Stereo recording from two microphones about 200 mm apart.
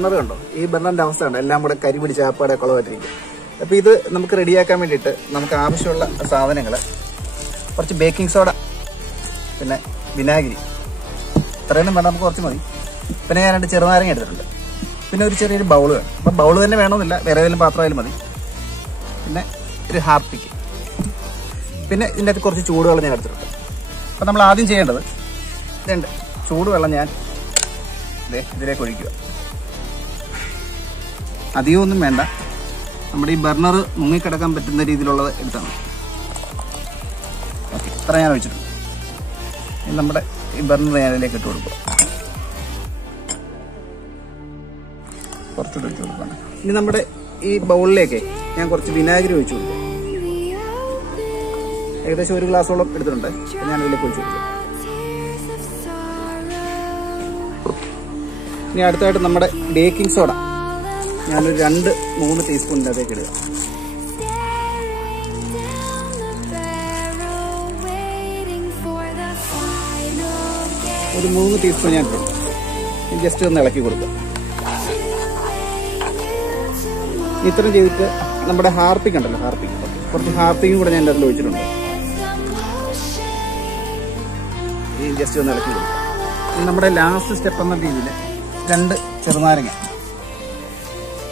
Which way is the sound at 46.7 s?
10° left (ahead or behind).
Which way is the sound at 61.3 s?
15° left (ahead or behind).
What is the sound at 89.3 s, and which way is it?
Speech, 30° right (ahead or behind).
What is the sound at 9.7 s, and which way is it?
Speech, 10° left (ahead or behind).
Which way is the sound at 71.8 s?
5° left (ahead or behind).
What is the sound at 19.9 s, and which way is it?
Speech, centre (ahead or behind).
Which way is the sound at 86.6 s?
5° right (ahead or behind).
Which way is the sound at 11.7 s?
15° left (ahead or behind).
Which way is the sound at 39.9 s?
10° left (ahead or behind).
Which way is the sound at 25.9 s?
5° left (ahead or behind).